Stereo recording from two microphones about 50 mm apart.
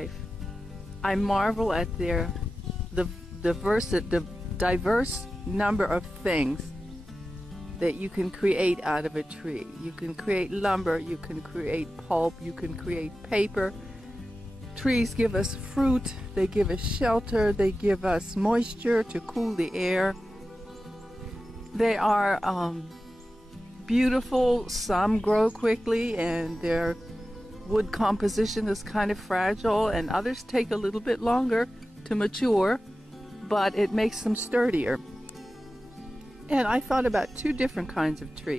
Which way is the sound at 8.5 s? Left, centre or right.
Right.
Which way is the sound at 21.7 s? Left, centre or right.
Centre.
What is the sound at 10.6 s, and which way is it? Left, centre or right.
Speech, centre.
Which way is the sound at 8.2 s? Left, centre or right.
Centre.